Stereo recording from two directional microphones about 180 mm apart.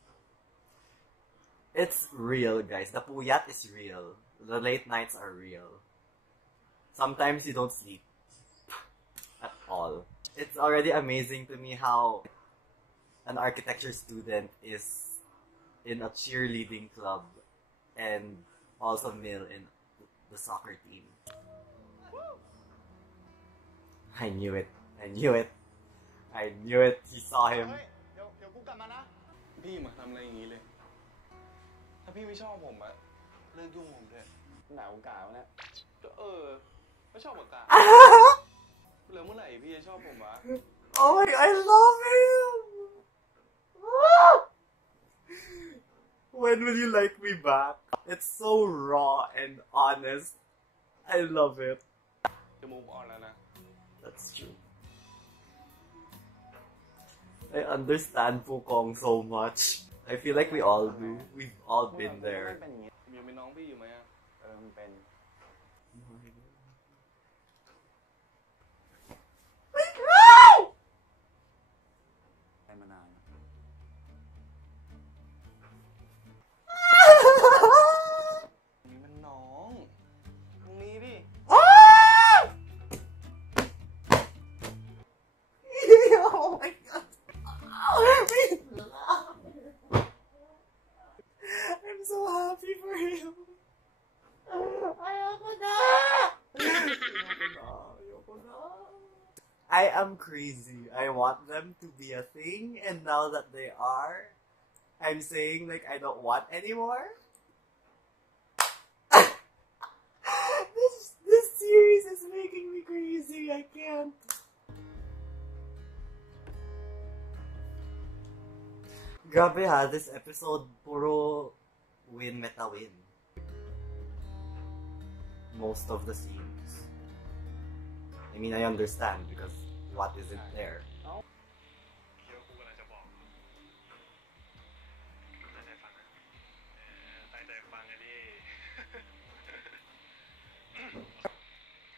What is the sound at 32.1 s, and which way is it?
Speech, 5° right (ahead or behind).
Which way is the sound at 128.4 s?
15° left (ahead or behind).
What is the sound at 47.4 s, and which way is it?
Speech, 10° left (ahead or behind).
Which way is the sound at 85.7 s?
15° left (ahead or behind).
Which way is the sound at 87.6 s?
15° left (ahead or behind).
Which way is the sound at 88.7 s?
15° left (ahead or behind).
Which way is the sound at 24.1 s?
10° left (ahead or behind).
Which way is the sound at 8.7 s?
10° left (ahead or behind).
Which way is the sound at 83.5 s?
Centre (ahead or behind).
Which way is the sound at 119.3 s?
15° left (ahead or behind).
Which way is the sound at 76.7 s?
15° left (ahead or behind).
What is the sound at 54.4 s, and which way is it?
Speech, 10° left (ahead or behind).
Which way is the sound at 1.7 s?
10° left (ahead or behind).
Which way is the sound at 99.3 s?
15° left (ahead or behind).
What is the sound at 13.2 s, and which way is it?
A man's voice, 15° left (ahead or behind).